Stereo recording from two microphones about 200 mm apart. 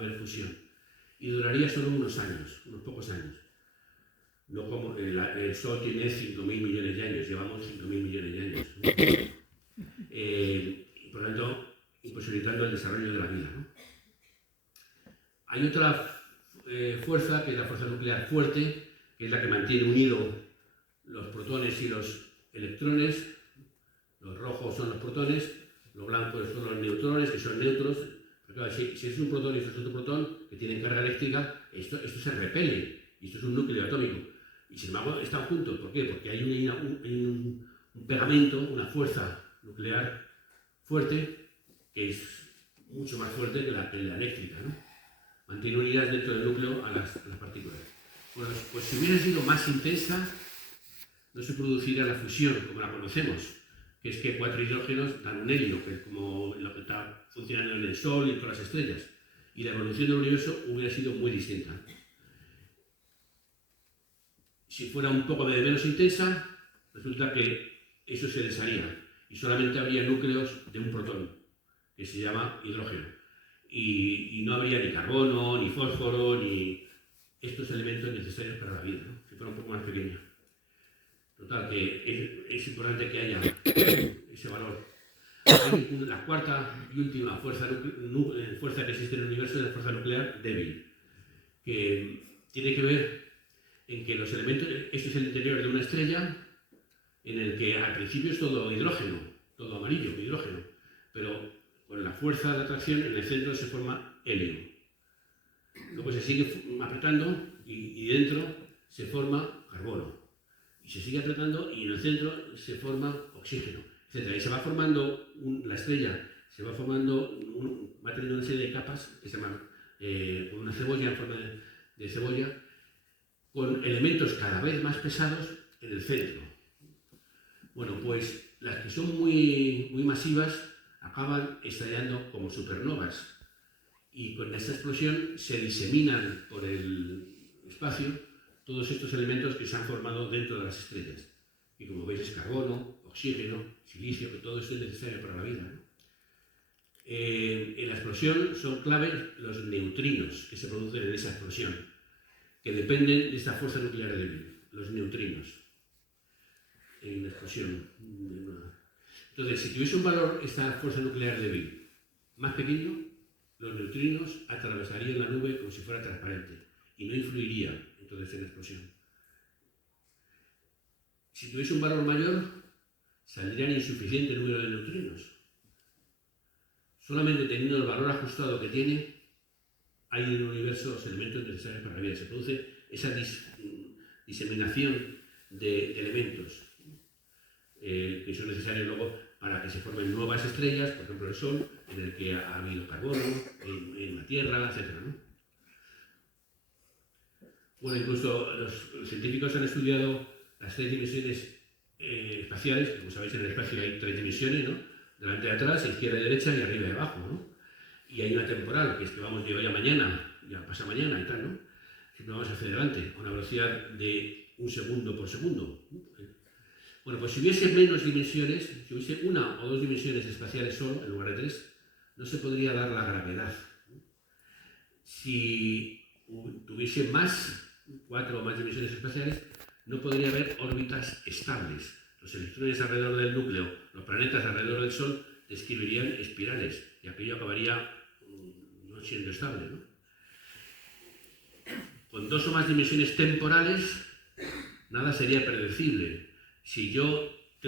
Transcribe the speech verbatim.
perfusión. Y duraría solo unos años, unos pocos años. No como el, el Sol tiene cinco mil millones de años, llevamos cinco mil millones de años. ¿no? Eh, por lo tanto, imposibilitando el desarrollo de la vida. ¿no? Hay otra eh, fuerza, que es la fuerza nuclear fuerte, que es la que mantiene unidos los protones y los electrones. Los rojos son los protones, los blancos son los neutrones, que son neutros. Pero claro, si, si es un protón y esto es otro protón, que tienen carga eléctrica, esto, esto se repele, y esto es un núcleo atómico. Y sin embargo están juntos. ¿Por qué? Porque hay una, un, un, un pegamento, una fuerza nuclear fuerte, que es mucho más fuerte que la, que la eléctrica, ¿no? Mantiene unidas dentro del núcleo a las, a las partículas. Bueno, pues si hubiera sido más intensa, no se produciría la fusión como la conocemos, que es que cuatro hidrógenos dan un helio, que es como lo que está funcionando en el Sol y en todas las estrellas. Y la evolución del universo hubiera sido muy distinta. Si fuera un poco de menos intensa, resulta que eso se desharía y solamente habría núcleos de un protón, que se llama hidrógeno. Y, y no habría ni carbono, ni fósforo, ni estos elementos necesarios para la vida, ¿no? Si fuera un poco más pequeña. Total, que es, es importante que haya ese valor. La cuarta y última fuerza, fuerza que existe en el universo es la fuerza nuclear débil, que tiene que ver en que los elementos, esto es el interior de una estrella, en el que al principio es todo hidrógeno, todo amarillo, hidrógeno, pero con la fuerza de atracción en el centro se forma helio. Luego se sigue apretando y, y dentro se forma carbono. Y se sigue apretando y en el centro se forma oxígeno, etcétera. Y se va formando, un, la estrella se va formando, un, va teniendo una serie de capas que se llaman eh, una cebolla en forma de, de cebolla, con elementos cada vez más pesados en el centro. Bueno, pues las que son muy, muy masivas acaban estallando como supernovas y con esta explosión se diseminan por el espacio todos estos elementos que se han formado dentro de las estrellas. Y como veis es carbono, oxígeno, silicio, que todo esto es necesario para la vida, ¿no? Eh, en la explosión son claves los neutrinos que se producen en esa explosión, que dependen de esta fuerza nuclear débil, los neutrinos, en la explosión. Entonces, si tuviese un valor esta fuerza nuclear débil más pequeño, los neutrinos atravesarían la nube como si fuera transparente y no influiría entonces en la explosión. Si tuviese un valor mayor, saldrían insuficiente número de neutrinos. Solamente teniendo el valor ajustado que tiene, hay en el universo los elementos necesarios para la vida. Se produce esa dis diseminación de elementos eh, que son necesarios luego para que se formen nuevas estrellas, por ejemplo el Sol, en el que ha habido carbono, en, en la Tierra, etcétera, ¿no? Bueno, incluso los, los científicos han estudiado las tres dimensiones eh, espaciales, como sabéis en el espacio hay tres dimensiones, ¿no? Delante de atrás, izquierda y derecha y arriba y abajo, ¿no? Y hay una temporal, que es que vamos de hoy a mañana, ya pasa mañana y tal, ¿no? Siempre vamos hacia adelante, a una velocidad de un segundo por segundo. Bueno, pues si hubiese menos dimensiones, si hubiese una o dos dimensiones espaciales solo, en lugar de tres, no se podría dar la gravedad. Si tuviese más, cuatro o más dimensiones espaciales, no podría haber órbitas estables. Los electrones alrededor del núcleo, los planetas alrededor del Sol, describirían espirales y aquello acabaría no siendo estable, ¿no? Con dos o más dimensiones temporales, nada sería predecible. Si yo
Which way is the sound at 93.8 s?
25° left (ahead or behind).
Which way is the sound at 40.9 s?
25° left (ahead or behind).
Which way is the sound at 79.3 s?
25° left (ahead or behind).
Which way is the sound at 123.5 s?
20° left (ahead or behind).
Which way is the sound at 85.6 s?
20° left (ahead or behind).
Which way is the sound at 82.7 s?
25° left (ahead or behind).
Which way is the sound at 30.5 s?
20° left (ahead or behind).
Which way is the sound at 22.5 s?
20° left (ahead or behind).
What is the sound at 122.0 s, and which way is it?
A man's voice, 20° left (ahead or behind).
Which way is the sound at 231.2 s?
20° left (ahead or behind).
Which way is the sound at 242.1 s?
20° left (ahead or behind).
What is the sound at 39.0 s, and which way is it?
A man's voice, 25° left (ahead or behind).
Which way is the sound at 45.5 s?
25° left (ahead or behind).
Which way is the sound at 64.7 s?
25° left (ahead or behind).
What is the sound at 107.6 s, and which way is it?
A man's voice, 25° left (ahead or behind).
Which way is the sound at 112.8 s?
25° left (ahead or behind).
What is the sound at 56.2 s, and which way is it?
A man's voice, 25° left (ahead or behind).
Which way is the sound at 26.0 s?
20° left (ahead or behind).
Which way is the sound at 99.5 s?
25° left (ahead or behind).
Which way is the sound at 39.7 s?
20° left (ahead or behind).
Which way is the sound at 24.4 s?
20° left (ahead or behind).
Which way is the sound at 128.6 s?
20° left (ahead or behind).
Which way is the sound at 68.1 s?
25° left (ahead or behind).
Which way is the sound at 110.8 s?
25° left (ahead or behind).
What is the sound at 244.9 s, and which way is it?
A man's voice, 20° left (ahead or behind).